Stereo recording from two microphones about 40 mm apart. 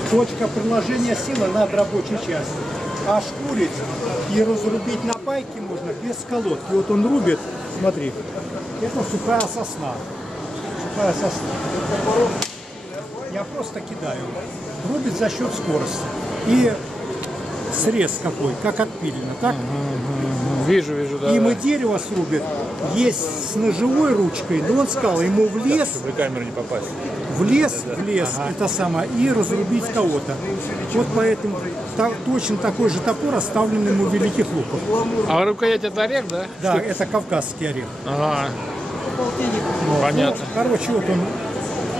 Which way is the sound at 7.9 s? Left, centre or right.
Left.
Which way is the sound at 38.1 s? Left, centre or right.
Centre.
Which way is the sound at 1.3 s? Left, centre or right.
Centre.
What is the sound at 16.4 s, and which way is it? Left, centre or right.
Speech, centre.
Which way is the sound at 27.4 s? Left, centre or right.
Right.